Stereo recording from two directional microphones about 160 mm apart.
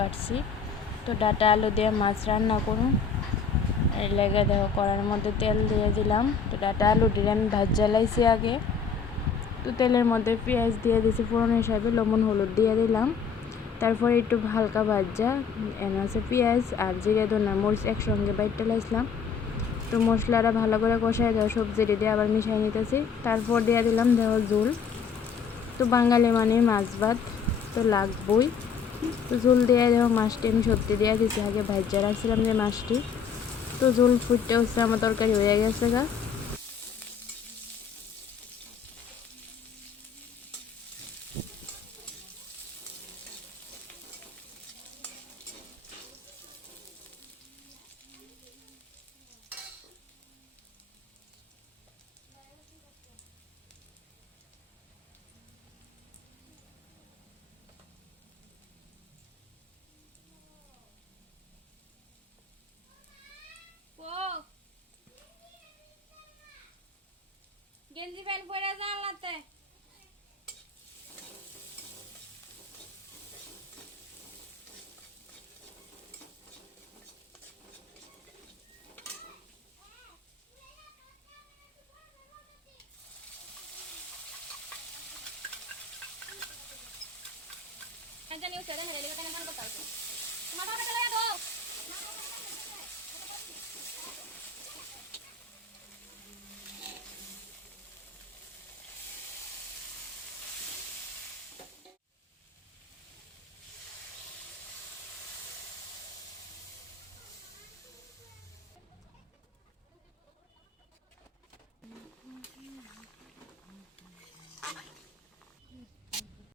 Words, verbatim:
কাটছি। তো ডাটা আলু দিয়ে মাছ রান্না করুন, এই লেগে দেখো কড়াইয়ের মধ্যে তেল দিয়ে দিলাম। তো ডাটা আলু দিয়ে আমি ভাজ জ্বালাইছি আগে। তো তেলের মধ্যে পেঁয়াজ দিয়ে দিয়েছি, ফোড়ন হিসাবে লবণ হলুদ দিয়ে দিলাম। তারপরে একটু হালকা ভাজা এনে আছে পেঁয়াজ আর জিরে ধনিয়া মরিচ একসঙ্গে বাইটটা লাইছিলাম। তো মশলাটা ভালো করে কষাই দেওয়া, সবজি দিয়ে আবার মিশাই নিতেছি। তারপর দিয়ে দিলাম দেওয়া ঝোল। তো বাঙালি মানে মাছ ভাত তো লাগবই। তো ঝোল দিয়ে দেওয়া মাছটি আমি সত্যি দিয়ে দিচ্ছি, আগে ভাজা রাখছিলাম যে মাছটি। তো ঝোল ফুটতে হচ্ছে, আমার তরকারি হয়ে গেছে গা। গেঞ্জি প্যান্ট পরে জানলাতে জানি উঠে দেন রেলে কেন কান করতে আছে তোমার কথা চলে যাও।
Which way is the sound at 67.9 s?
30° right (ahead or behind).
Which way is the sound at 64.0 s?
40° right (ahead or behind).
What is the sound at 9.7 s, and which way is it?
Speech, 25° left (ahead or behind).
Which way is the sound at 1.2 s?
35° left (ahead or behind).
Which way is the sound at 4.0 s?
35° left (ahead or behind).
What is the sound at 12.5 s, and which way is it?
Speech, 15° left (ahead or behind).